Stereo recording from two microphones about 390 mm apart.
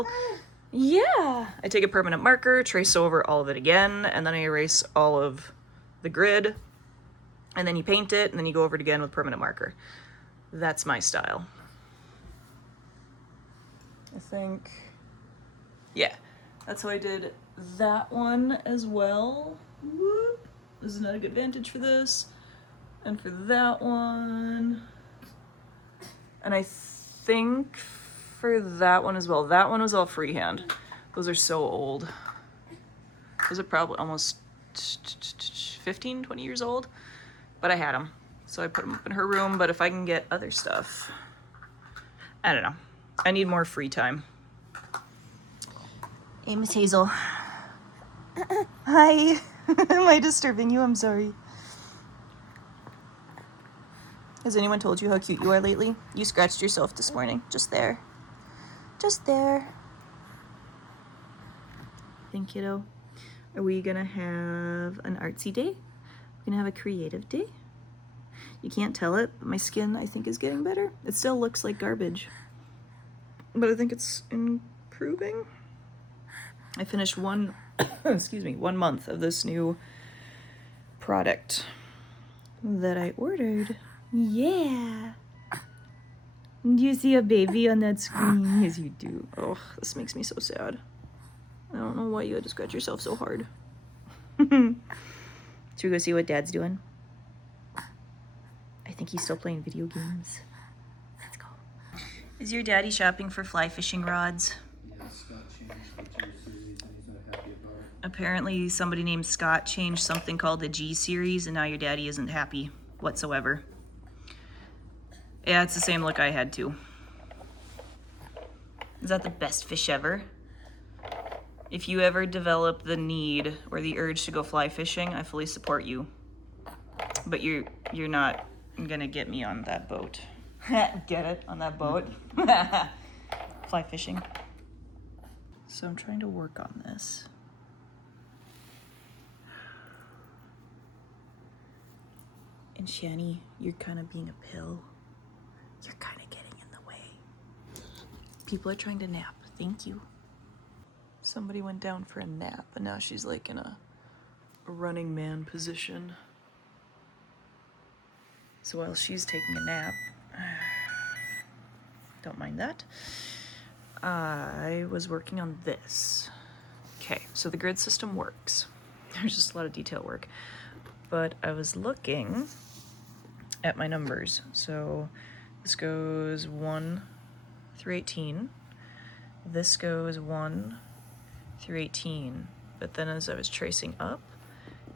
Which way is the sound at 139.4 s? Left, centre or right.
Centre.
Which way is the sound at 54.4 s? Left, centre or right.
Centre.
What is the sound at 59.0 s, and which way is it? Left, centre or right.
Speech, centre.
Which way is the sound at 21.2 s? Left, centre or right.
Centre.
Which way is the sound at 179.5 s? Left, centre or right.
Centre.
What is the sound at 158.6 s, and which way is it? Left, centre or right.
Speech, centre.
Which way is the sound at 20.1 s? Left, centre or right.
Centre.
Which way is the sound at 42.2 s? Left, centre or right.
Centre.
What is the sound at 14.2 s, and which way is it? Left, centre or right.
Speech, centre.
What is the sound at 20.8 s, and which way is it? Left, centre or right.
Speech, centre.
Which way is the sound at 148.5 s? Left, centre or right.
Centre.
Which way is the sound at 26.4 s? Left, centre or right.
Centre.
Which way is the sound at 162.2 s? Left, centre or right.
Centre.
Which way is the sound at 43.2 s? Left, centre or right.
Centre.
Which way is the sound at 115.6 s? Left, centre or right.
Centre.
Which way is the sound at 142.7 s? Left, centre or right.
Centre.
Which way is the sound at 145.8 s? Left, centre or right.
Centre.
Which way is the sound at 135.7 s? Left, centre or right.
Centre.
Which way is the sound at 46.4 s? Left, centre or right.
Centre.